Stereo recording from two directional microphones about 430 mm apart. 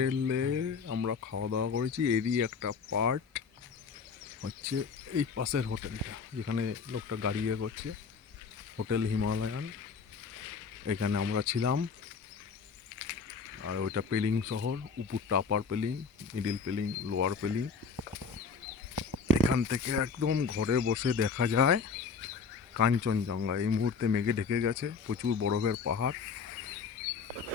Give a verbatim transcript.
হোটেলে আমরা খাওয়া দাওয়া করেছি, এরই একটা পার্ট হচ্ছে এই পাশের হোটেলটা যেখানে লোকটা গাড়ি ইয়ে করছে, হোটেল হিমালয়ান। এখানে আমরা ছিলাম। আর ওইটা পেলিং শহর, উপরটা আপার পেলিং, মিডিল পেলিং, লোয়ার পেলিং। এখান থেকে একদম ঘরে বসে দেখা যায় কাঞ্চনজঙ্ঘা। এই মুহূর্তে মেঘে ঢেকে গেছে, প্রচুর বরফের পাহাড়।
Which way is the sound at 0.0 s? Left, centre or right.
Right.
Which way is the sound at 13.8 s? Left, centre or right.
Right.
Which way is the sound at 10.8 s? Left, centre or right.
Right.